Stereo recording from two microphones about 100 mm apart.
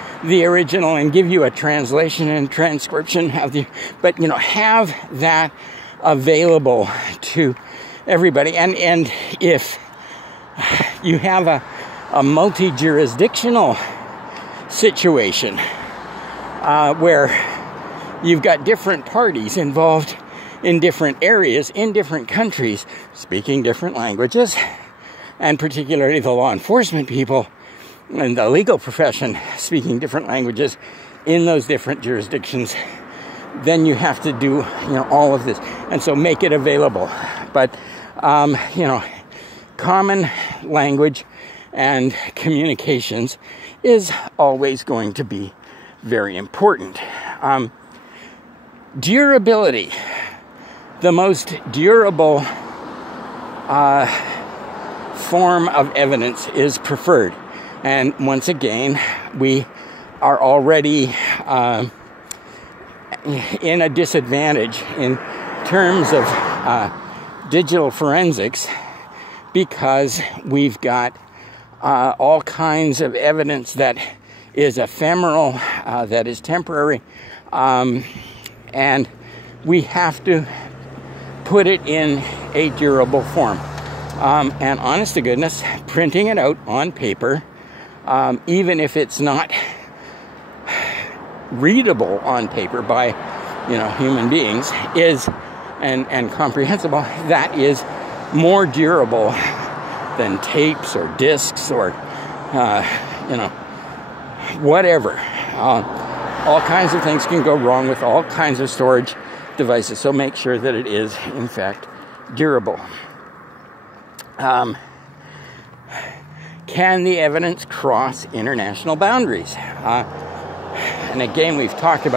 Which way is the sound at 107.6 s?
15° left (ahead or behind).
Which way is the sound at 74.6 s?
75° right (ahead or behind).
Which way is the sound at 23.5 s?
65° right (ahead or behind).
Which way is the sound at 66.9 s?
50° right (ahead or behind).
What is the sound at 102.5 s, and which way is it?
Speech, 90° right.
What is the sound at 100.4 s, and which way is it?
Speech, 65° right (ahead or behind).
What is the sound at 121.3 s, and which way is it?
Speech, 50° right (ahead or behind).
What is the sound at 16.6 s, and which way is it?
Speech, 65° right (ahead or behind).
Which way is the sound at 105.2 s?
90° right.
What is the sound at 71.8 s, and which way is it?
Speech, 50° right (ahead or behind).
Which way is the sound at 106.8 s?
20° left (ahead or behind).